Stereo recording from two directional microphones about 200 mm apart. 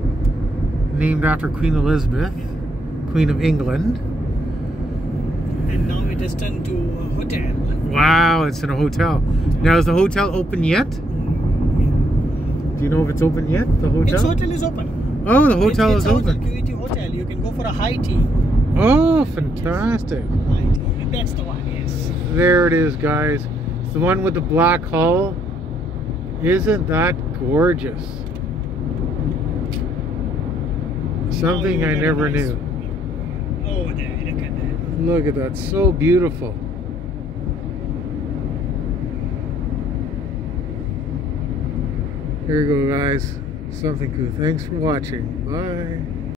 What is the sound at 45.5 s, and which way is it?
Vehicle, 20° right (ahead or behind).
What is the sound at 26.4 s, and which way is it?
Speech, 5° right (ahead or behind).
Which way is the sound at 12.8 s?
15° left (ahead or behind).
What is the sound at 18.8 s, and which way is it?
Speech, 5° right (ahead or behind).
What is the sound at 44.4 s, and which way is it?
Speech, 15° right (ahead or behind).